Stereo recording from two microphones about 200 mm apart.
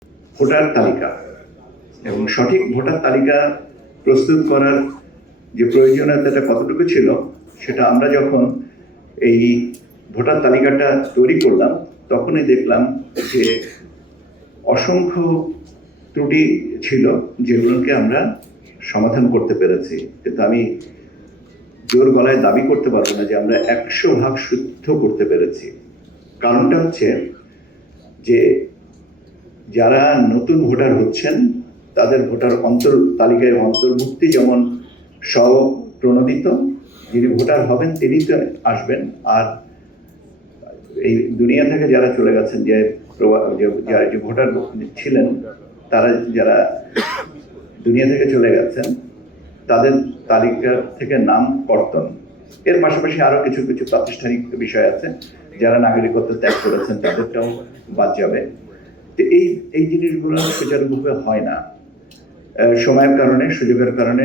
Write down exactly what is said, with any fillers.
Voter তালিকা এবং সঠিক ভোটার তালিকা প্রস্তুত করার যে প্রয়োজনীয়তাটা কতটুকু ছিল সেটা আমরা যখন এই ভোটার তালিকাটা তৈরি করলাম তখনই দেখলাম যে অসংখ্য ত্রুটি ছিল যেগুলোকে আমরা সমাধান করতে পেরেছি। কিন্তু আমি জোর গলায় দাবি করতে পারবো না যে আমরা একশো ভাগ শুদ্ধ করতে পেরেছি। কারণটা হচ্ছে যে যারা নতুন ভোটার হচ্ছেন তাদের ভোটার অন্তর তালিকায় অন্তর্ভুক্তি যেমন স্বপ্রণোদিত, যিনি ভোটার হবেন তিনি তো আসবেন, আর এই দুনিয়া থেকে যারা চলে গেছেন যে যারা যে ভোটার ছিলেন তারা যারা দুনিয়া থেকে চলে গেছেন তাদের তালিকা থেকে নাম কর্তন। এর পাশাপাশি আরও কিছু কিছু প্রাতিষ্ঠানিক বিষয় আছে, যারা নাগরিকত্ব ত্যাগ করেছেন তাদেরটাও বাদ যাবে। তো এই এই জিনিসগুলো সুচারুভাবে হয় না, সময়ের কারণে, সুযোগের কারণে।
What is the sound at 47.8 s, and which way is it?
A man's voice, 50° left (ahead or behind).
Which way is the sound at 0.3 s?
55° left (ahead or behind).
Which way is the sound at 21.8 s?
55° left (ahead or behind).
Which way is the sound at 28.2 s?
55° left (ahead or behind).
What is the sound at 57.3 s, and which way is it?
A man's voice, 55° left (ahead or behind).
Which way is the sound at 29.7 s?
55° left (ahead or behind).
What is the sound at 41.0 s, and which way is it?
A man's voice, 50° left (ahead or behind).